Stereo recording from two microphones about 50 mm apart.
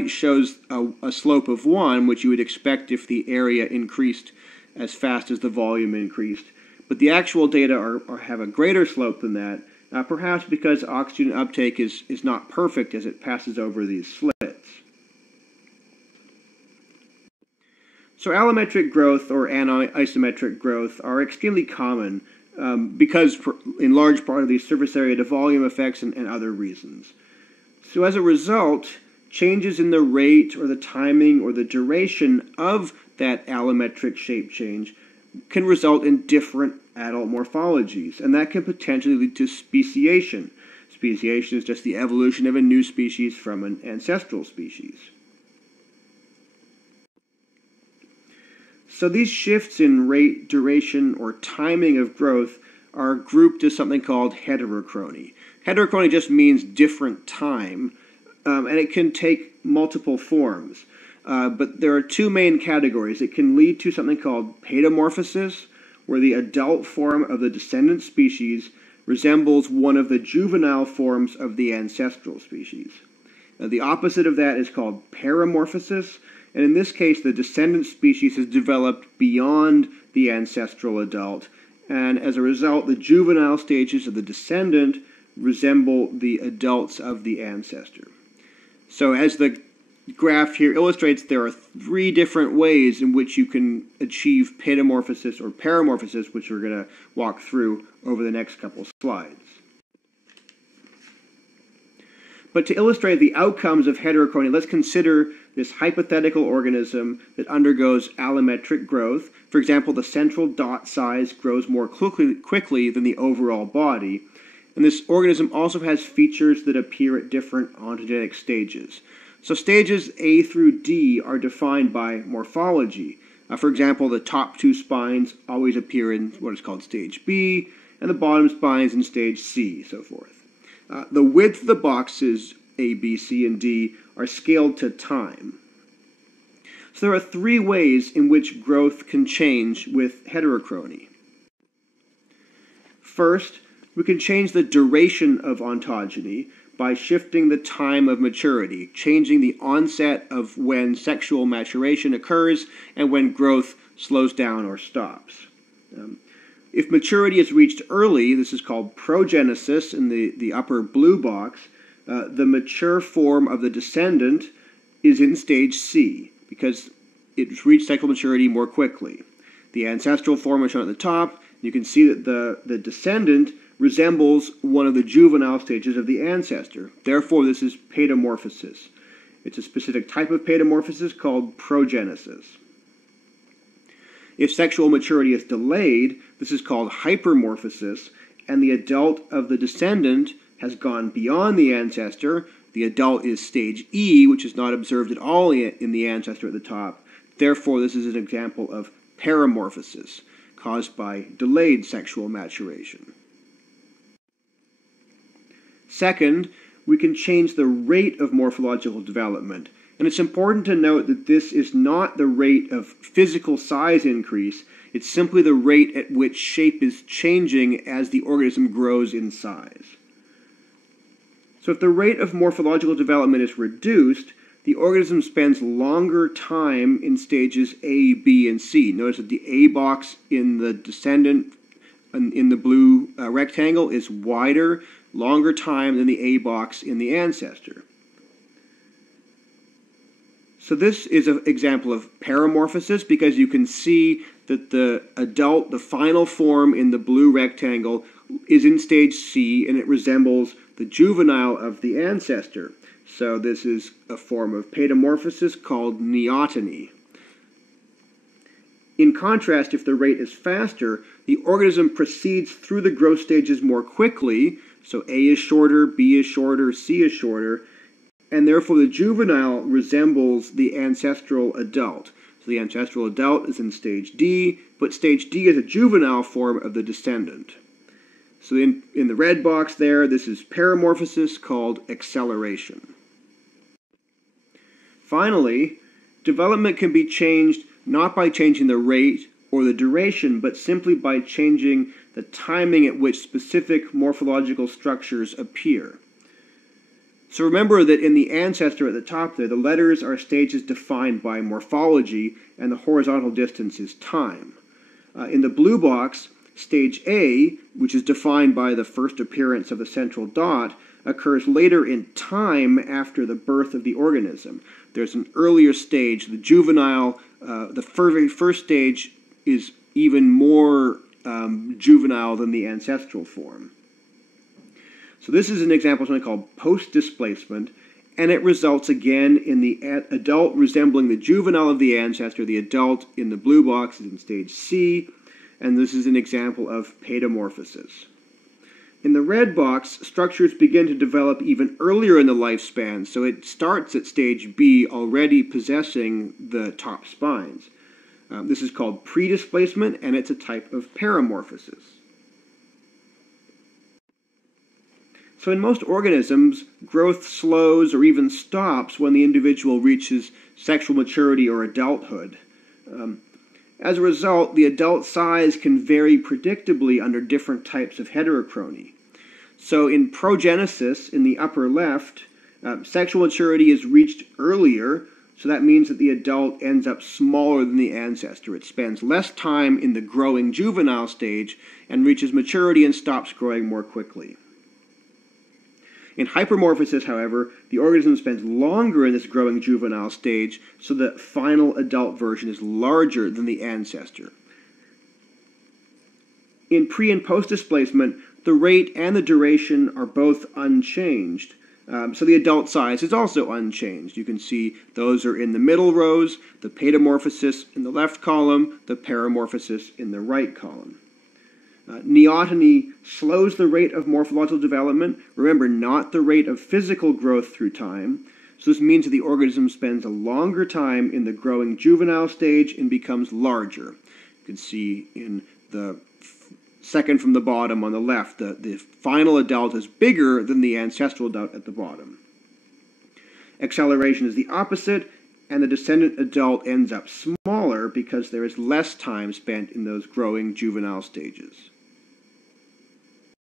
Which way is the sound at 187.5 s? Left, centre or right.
Right.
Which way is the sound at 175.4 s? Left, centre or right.
Right.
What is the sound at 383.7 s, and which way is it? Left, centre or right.
Speech, right.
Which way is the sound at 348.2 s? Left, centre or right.
Centre.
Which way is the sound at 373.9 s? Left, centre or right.
Right.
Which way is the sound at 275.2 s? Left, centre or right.
Right.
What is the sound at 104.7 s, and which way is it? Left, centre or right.
Speech, right.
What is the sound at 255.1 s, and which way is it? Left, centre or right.
Speech, right.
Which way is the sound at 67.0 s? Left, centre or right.
Centre.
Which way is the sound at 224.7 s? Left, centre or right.
Right.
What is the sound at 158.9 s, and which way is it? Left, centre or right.
Speech, right.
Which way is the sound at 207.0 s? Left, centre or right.
Right.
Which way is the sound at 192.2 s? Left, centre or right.
Centre.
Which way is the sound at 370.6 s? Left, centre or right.
Right.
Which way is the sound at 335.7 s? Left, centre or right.
Centre.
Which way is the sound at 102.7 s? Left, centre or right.
Right.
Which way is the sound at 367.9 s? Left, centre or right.
Right.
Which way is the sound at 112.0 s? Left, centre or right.
Centre.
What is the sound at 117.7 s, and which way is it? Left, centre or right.
Speech, right.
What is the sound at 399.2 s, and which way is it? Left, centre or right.
A man's voice, right.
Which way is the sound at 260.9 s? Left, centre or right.
Centre.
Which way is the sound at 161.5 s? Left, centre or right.
Right.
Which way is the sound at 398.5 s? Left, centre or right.
Centre.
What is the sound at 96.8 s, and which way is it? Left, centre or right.
Speech, centre.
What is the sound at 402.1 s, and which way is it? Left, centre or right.
A man's voice, right.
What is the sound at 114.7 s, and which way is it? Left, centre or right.
A man's voice, centre.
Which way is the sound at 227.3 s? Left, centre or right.
Centre.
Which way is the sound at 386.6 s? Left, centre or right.
Right.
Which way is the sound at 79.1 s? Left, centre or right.
Right.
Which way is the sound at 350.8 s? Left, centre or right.
Right.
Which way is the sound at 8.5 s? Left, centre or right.
Centre.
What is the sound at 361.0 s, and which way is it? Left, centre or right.
Speech, right.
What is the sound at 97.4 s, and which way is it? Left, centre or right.
Speech, right.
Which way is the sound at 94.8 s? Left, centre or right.
Right.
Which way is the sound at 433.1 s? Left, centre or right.
Centre.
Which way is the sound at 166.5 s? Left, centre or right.
Centre.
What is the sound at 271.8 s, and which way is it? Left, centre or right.
Speech, right.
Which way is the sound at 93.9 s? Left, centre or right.
Centre.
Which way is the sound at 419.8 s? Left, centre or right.
Right.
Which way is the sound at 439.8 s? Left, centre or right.
Right.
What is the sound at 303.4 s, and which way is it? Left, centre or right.
Speech, right.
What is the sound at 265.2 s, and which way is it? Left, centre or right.
Speech, right.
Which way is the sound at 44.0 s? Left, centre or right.
Right.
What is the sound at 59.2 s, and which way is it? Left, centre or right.
Speech, right.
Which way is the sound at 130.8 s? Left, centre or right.
Centre.